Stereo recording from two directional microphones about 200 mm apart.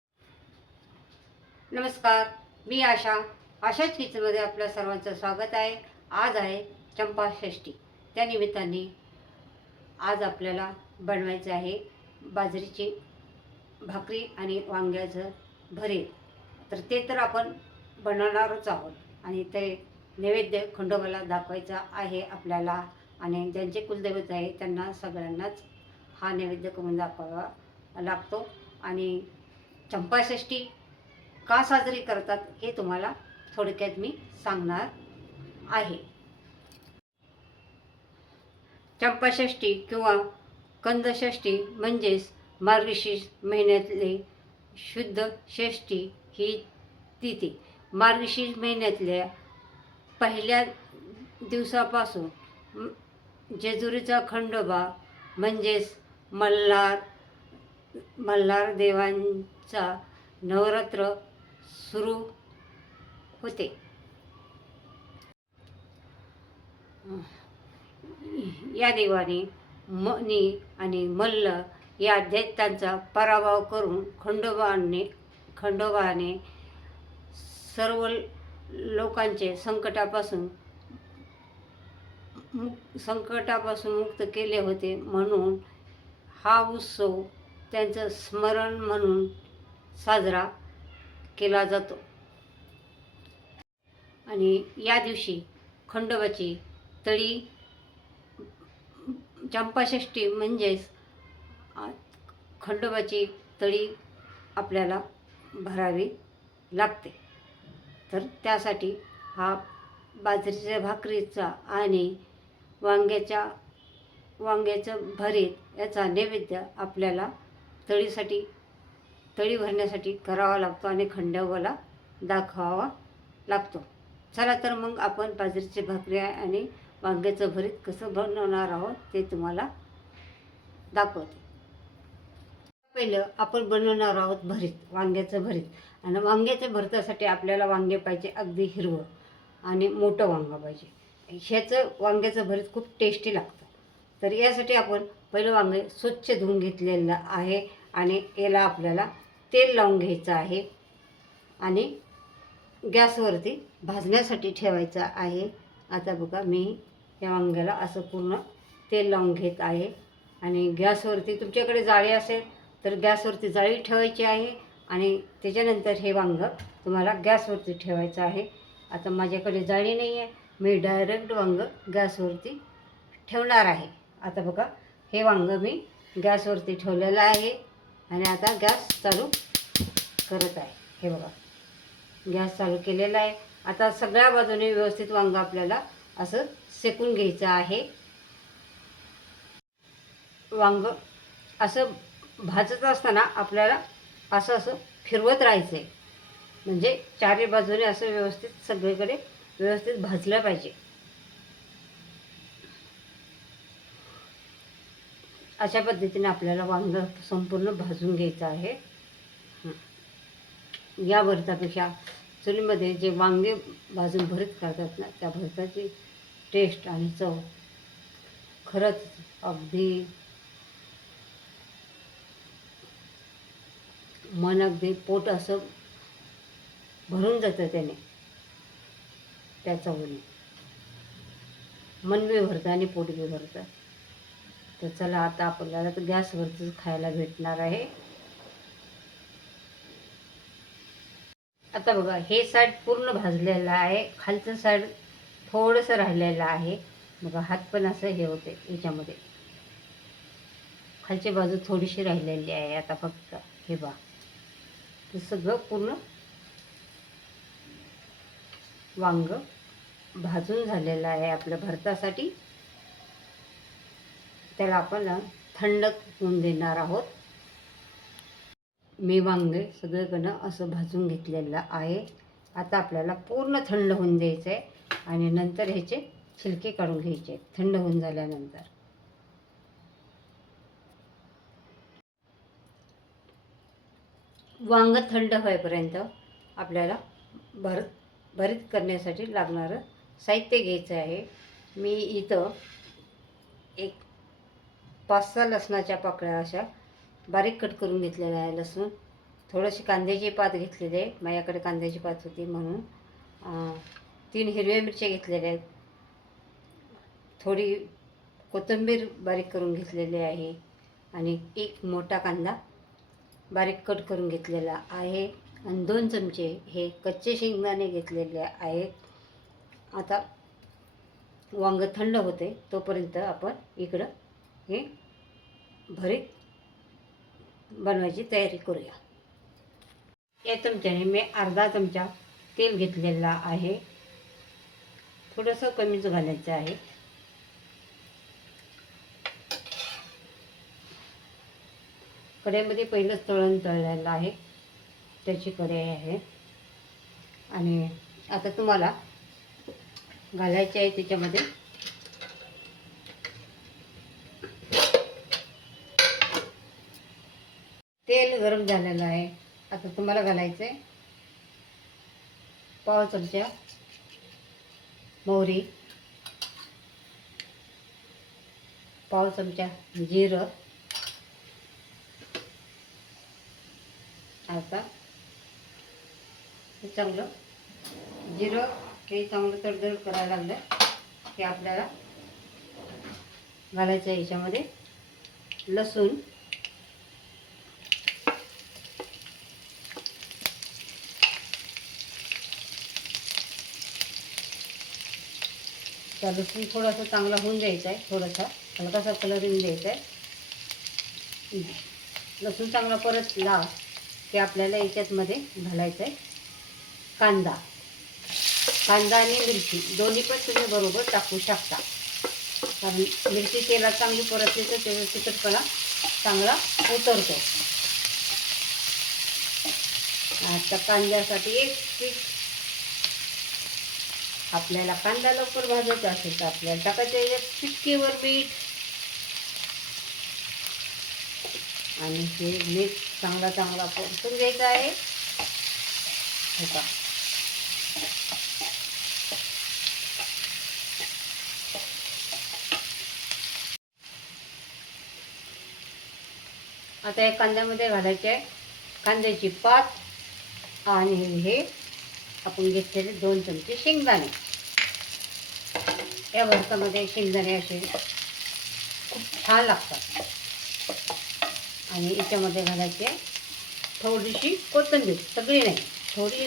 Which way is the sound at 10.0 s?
Centre (ahead or behind).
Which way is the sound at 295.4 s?
25° left (ahead or behind).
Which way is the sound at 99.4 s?
Centre (ahead or behind).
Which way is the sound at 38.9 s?
Centre (ahead or behind).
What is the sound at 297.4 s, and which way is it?
Speech, 25° left (ahead or behind).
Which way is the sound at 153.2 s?
30° left (ahead or behind).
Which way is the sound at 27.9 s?
Centre (ahead or behind).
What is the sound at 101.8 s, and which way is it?
A woman's voice, centre (ahead or behind).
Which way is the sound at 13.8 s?
Centre (ahead or behind).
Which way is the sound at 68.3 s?
Centre (ahead or behind).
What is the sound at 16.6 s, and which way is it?
Speech, 5° right (ahead or behind).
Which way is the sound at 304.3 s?
25° left (ahead or behind).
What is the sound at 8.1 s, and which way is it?
Speech, 5° right (ahead or behind).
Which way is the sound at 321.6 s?
25° left (ahead or behind).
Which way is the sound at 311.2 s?
25° left (ahead or behind).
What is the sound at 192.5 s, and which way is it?
A woman's voice, 20° left (ahead or behind).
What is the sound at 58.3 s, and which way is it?
A woman's voice, centre (ahead or behind).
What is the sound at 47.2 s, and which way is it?
Speech, centre (ahead or behind).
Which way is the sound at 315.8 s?
20° left (ahead or behind).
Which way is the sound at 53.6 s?
Centre (ahead or behind).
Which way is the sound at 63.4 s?
Centre (ahead or behind).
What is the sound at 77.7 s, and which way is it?
Speech, centre (ahead or behind).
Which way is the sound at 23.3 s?
Centre (ahead or behind).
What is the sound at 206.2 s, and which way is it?
A woman's voice, 20° left (ahead or behind).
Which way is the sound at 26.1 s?
Centre (ahead or behind).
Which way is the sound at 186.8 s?
25° left (ahead or behind).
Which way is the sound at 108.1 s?
Centre (ahead or behind).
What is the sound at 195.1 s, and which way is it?
A woman's voice, 25° left (ahead or behind).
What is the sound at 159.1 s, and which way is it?
A woman's voice, 30° left (ahead or behind).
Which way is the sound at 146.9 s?
25° left (ahead or behind).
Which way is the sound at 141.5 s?
30° left (ahead or behind).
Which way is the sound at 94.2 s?
Centre (ahead or behind).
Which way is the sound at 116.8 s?
Centre (ahead or behind).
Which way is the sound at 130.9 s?
Centre (ahead or behind).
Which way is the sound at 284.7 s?
25° left (ahead or behind).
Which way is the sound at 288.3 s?
25° left (ahead or behind).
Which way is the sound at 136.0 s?
30° left (ahead or behind).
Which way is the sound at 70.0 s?
Centre (ahead or behind).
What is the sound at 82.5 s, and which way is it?
Speech, centre (ahead or behind).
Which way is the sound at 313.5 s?
20° left (ahead or behind).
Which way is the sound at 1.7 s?
5° right (ahead or behind).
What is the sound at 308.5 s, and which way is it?
A woman's voice, 25° left (ahead or behind).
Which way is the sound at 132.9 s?
30° left (ahead or behind).